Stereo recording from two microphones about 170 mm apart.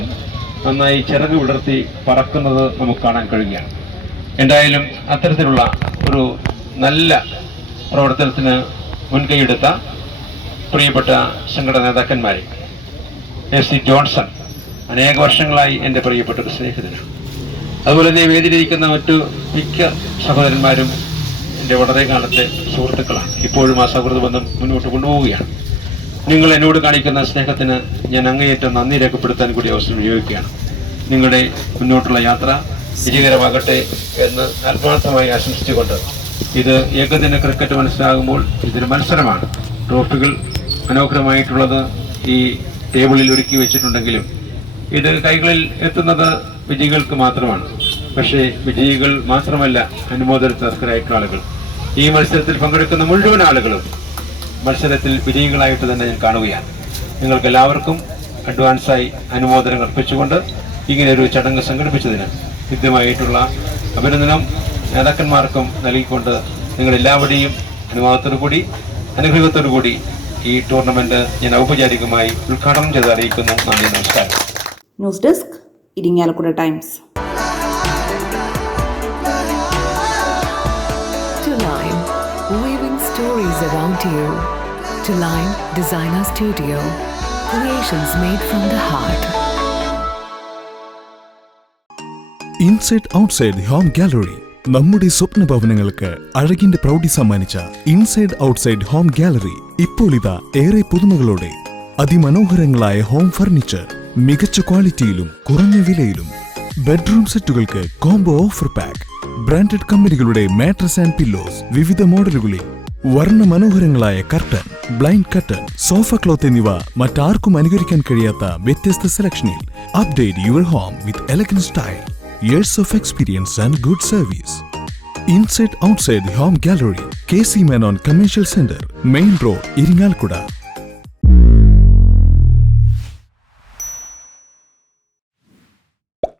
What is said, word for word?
നന്നായി ചിറക് വിടർത്തി പറക്കുന്നത് നമുക്ക് കാണാൻ കഴിയുകയാണ്. എന്തായാലും അത്തരത്തിലുള്ള ഒരു നല്ല പ്രവർത്തനത്തിന് മുൻകൈയെടുത്ത പ്രിയപ്പെട്ട സംഘടനാ നേതാക്കന്മാരെ, എ സി ജോൺസൺ അനേക വർഷങ്ങളായി എൻ്റെ പ്രിയപ്പെട്ട ഒരു സ്നേഹിതനാണ്. അതുപോലെ തന്നെ വേദിയിലിരിക്കുന്ന മറ്റു മിക്ക സഹോദരന്മാരും എൻ്റെ വളരെ കാലത്തെ സുഹൃത്തുക്കളാണ്. ഇപ്പോഴും ആ സൗഹൃദ ബന്ധം മുന്നോട്ട് കൊണ്ടുപോവുകയാണ്. നിങ്ങൾ എന്നോട് കാണിക്കുന്ന സ്നേഹത്തിന് ഞാൻ അങ്ങേയറ്റം നന്ദി രേഖപ്പെടുത്താൻ കൂടി അവസരം വിനിയോഗിക്കുകയാണ്. നിങ്ങളുടെ മുന്നോട്ടുള്ള യാത്ര വിജയകരമാകട്ടെ എന്ന് ആത്മാർത്ഥമായി ആശംസിച്ചുകൊണ്ട്, ഇത് ഏകദിന ക്രിക്കറ്റ് മത്സരമാകുമ്പോൾ ഇതൊരു മത്സരമാണ്. ട്രോഫികൾ മനോഹരമായിട്ടുള്ളത് ഈ ടേബിളിൽ ഒരുക്കി വെച്ചിട്ടുണ്ടെങ്കിലും ഇത് കൈകളിൽ എത്തുന്നത് വിജയികൾക്ക് മാത്രമാണ്. പക്ഷേ വിജയികൾ മാത്രമല്ല അനുമോദനത്തിനർഹരായിട്ടുള്ള ആളുകൾ. ഈ മത്സരത്തിൽ പങ്കെടുക്കുന്ന മുഴുവൻ ആളുകളും മത്സരത്തിൽ വിജയികളായിട്ട് തന്നെ ഞാൻ കാണുകയാണ്. നിങ്ങൾക്ക് എല്ലാവർക്കും അഡ്വാൻസായി അനുമോദനം അർപ്പിച്ചുകൊണ്ട് ഇങ്ങനെ ഒരു ചടങ്ങ് സംഘടിപ്പിച്ചതിന് കൃത്യമായിട്ടുള്ള അഭിനന്ദനം നേതാക്കന്മാർക്കും നൽകിക്കൊണ്ട് നിങ്ങളെല്ലാവരുടെയും അനുവാദത്തോടു കൂടി അനുഗ്രഹത്തോടു കൂടി ഈ ടൂർണമെന്റ് ഞാൻ ഔപചാരികമായി ഉദ്ഘാടനം ചെയ്ത് അറിയിക്കുന്നു. നന്ദി, നമസ്കാരം. News desk Irinjalakuda times. To Line, weaving stories around you. To Line Designer Studio, creations made from the heart. Inside Outside Home Gallery, നമ്മുടെ സ്വപ്ന ഭവനങ്ങൾക്ക് അഴകിന്റെ പ്രൗഢി സമ്മാനിച്ച ഇൻസൈഡ് ഔട്ട്സൈഡ് ഹോം ഗാലറി ഇപ്പോൾ ഇതാ ഏറെ പുതുമകളോടെ. അതിമനോഹരങ്ങളായ ഹോം ഫർണിച്ചർ, മികച്ച ക്വാളിറ്റിയിലും കുറഞ്ഞ വിലയിലും. ബെഡ്റൂം സെറ്റുകൾക്ക് കോംബോ ഓഫർ പാക്ക്, ബ്രാൻഡഡ് കമ്പനികളുടെ മാട്രസ് ആൻഡ് പില്ലോസ് വിവിധ മോഡലുകളിൽ. വർണ്ണ മനോഹരങ്ങളായ curtain, blind curtain, sofa cloth എന്നിവ മറ്റാർക്കും അനുകരിക്കാൻ കഴിയാത്ത വ്യത്യസ്ത സെലക്ഷനിൽ. Update your home with elegant style. Years of experience and good service. Inside Outside Home Gallery, K C Menon Commercial Center, Main Road, Iringalkuda.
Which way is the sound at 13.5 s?
30° right (ahead or behind).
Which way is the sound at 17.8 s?
30° right (ahead or behind).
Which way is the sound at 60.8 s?
30° right (ahead or behind).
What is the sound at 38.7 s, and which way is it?
Speech, 20° right (ahead or behind).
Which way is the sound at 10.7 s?
35° right (ahead or behind).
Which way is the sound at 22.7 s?
40° right (ahead or behind).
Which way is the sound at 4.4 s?
35° right (ahead or behind).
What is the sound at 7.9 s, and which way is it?
Speech, 35° right (ahead or behind).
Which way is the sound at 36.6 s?
25° right (ahead or behind).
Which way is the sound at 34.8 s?
40° right (ahead or behind).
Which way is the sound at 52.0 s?
30° right (ahead or behind).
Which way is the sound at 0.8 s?
55° right (ahead or behind).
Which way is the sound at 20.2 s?
35° right (ahead or behind).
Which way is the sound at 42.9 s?
25° right (ahead or behind).